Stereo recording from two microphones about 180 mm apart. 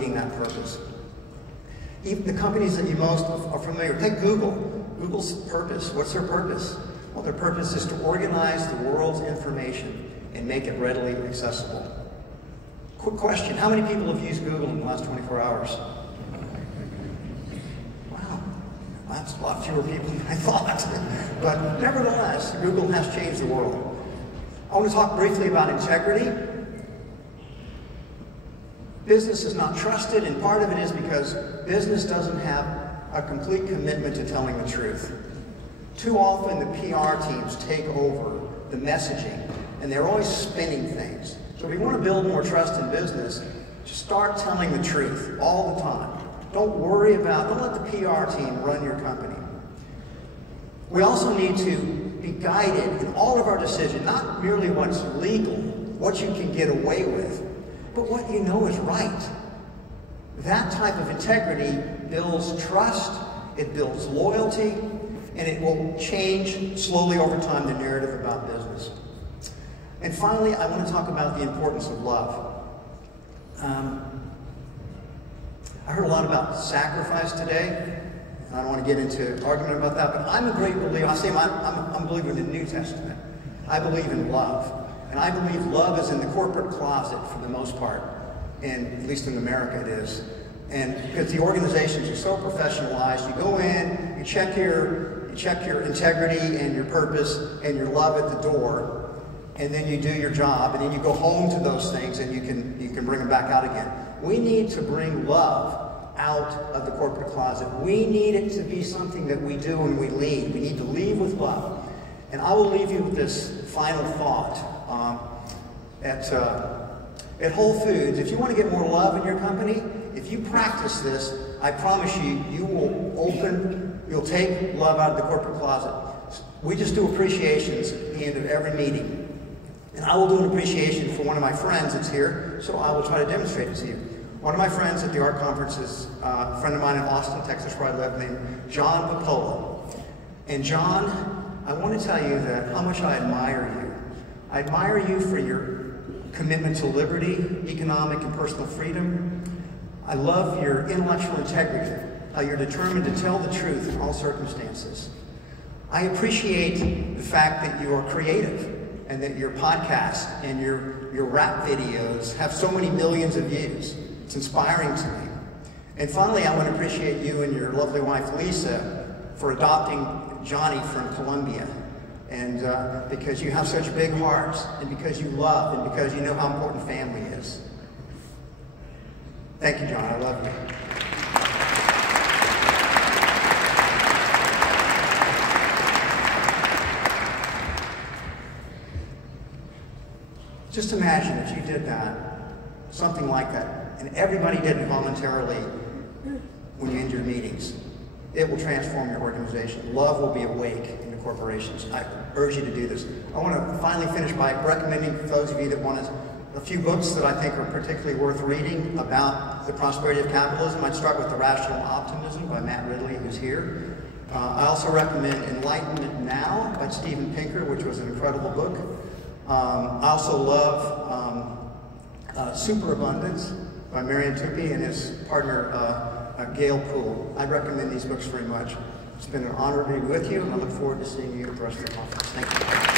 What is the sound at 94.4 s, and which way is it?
Speech, 50° left (ahead or behind).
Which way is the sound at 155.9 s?
50° left (ahead or behind).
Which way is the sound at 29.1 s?
55° left (ahead or behind).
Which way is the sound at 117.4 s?
55° left (ahead or behind).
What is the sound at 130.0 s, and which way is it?
A man's voice, 50° left (ahead or behind).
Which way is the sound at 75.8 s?
50° left (ahead or behind).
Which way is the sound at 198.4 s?
50° left (ahead or behind).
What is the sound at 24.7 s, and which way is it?
A man's voice, 55° left (ahead or behind).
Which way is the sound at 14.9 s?
55° left (ahead or behind).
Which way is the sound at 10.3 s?
55° left (ahead or behind).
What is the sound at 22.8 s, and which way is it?
A man's voice, 55° left (ahead or behind).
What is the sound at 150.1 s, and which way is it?
A man's voice, 50° left (ahead or behind).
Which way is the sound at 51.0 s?
50° left (ahead or behind).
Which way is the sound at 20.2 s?
55° left (ahead or behind).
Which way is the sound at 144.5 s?
50° left (ahead or behind).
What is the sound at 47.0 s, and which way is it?
A man's voice, 55° left (ahead or behind).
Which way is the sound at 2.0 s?
55° left (ahead or behind).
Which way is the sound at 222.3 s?
50° left (ahead or behind).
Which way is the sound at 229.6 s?
50° left (ahead or behind).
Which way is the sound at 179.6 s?
50° left (ahead or behind).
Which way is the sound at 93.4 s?
55° left (ahead or behind).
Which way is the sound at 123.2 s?
55° left (ahead or behind).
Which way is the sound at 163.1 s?
50° left (ahead or behind).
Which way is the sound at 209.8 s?
50° left (ahead or behind).